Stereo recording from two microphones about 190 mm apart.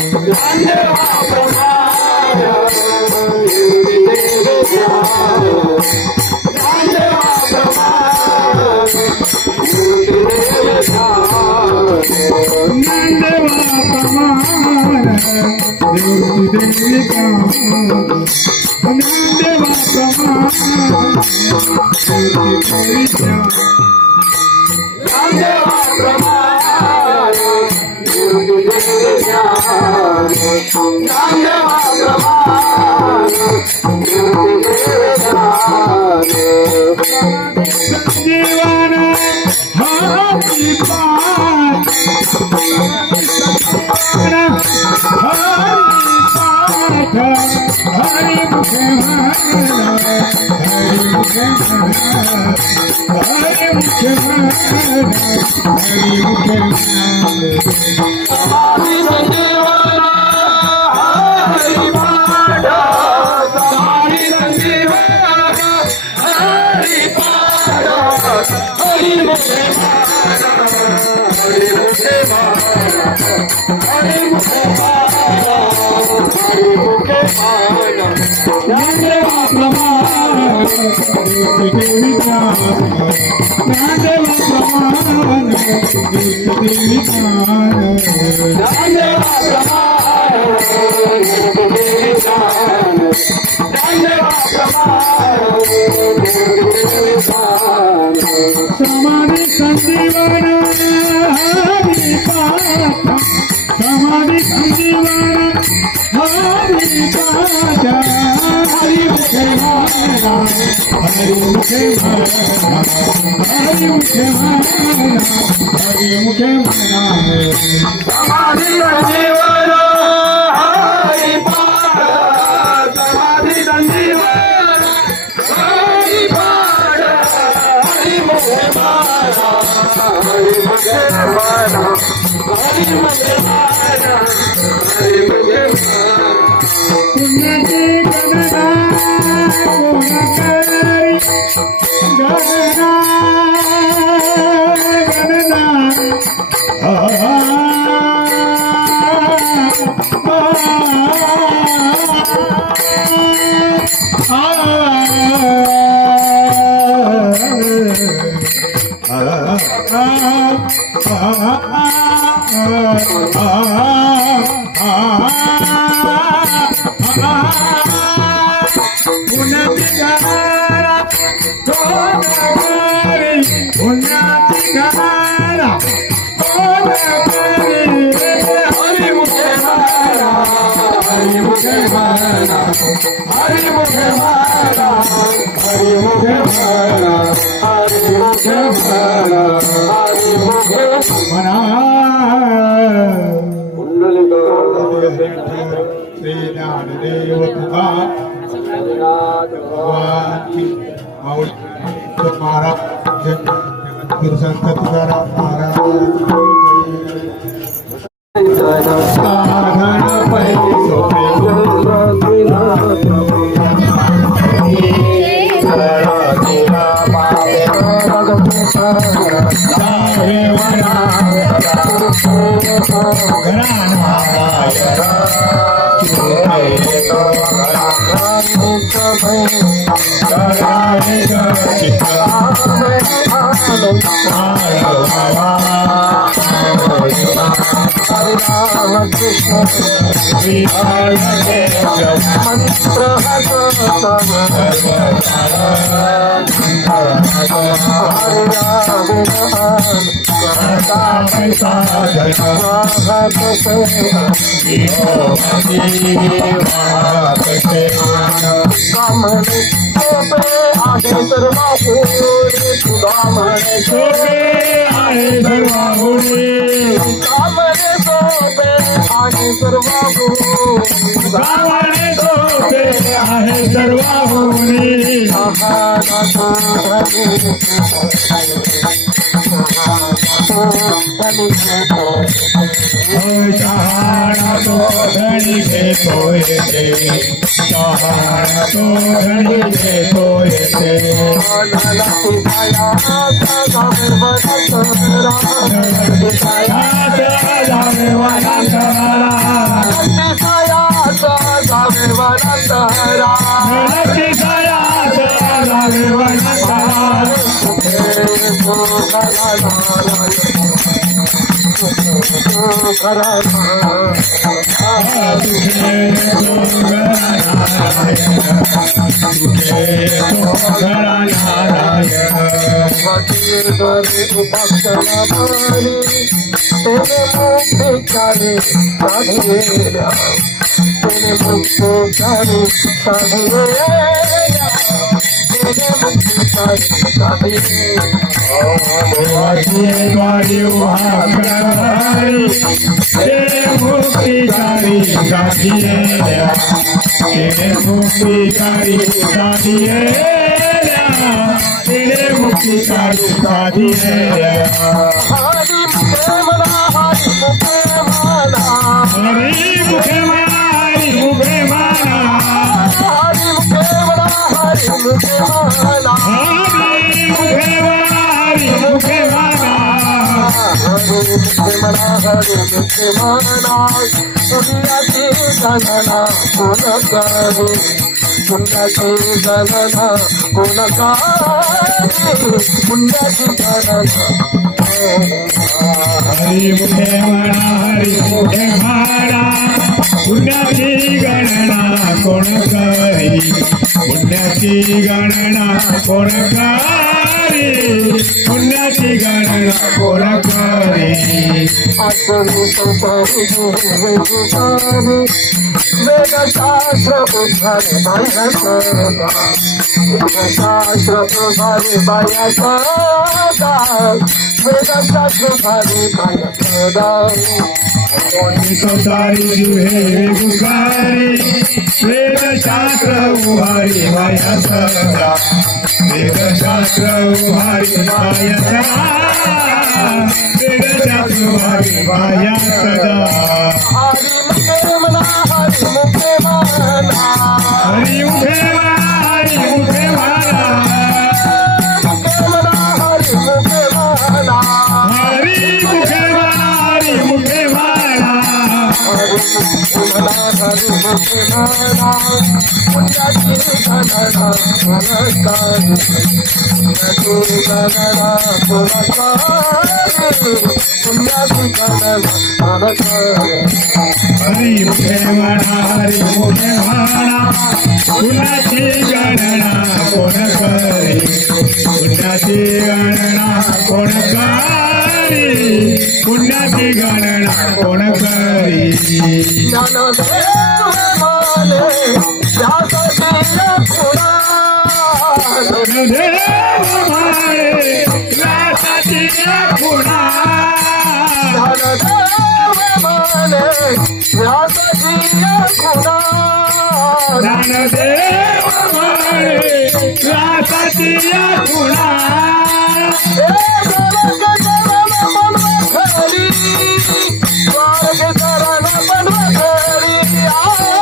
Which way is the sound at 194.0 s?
30° left (ahead or behind).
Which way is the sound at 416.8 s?
25° left (ahead or behind).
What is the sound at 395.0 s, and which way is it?
Music, 45° left (ahead or behind).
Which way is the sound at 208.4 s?
25° left (ahead or behind).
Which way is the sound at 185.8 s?
40° left (ahead or behind).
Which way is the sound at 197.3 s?
35° left (ahead or behind).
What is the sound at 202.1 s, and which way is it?
Tabla, 30° left (ahead or behind).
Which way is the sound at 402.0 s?
25° left (ahead or behind).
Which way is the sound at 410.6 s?
25° left (ahead or behind).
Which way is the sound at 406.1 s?
20° left (ahead or behind).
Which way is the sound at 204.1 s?
30° left (ahead or behind).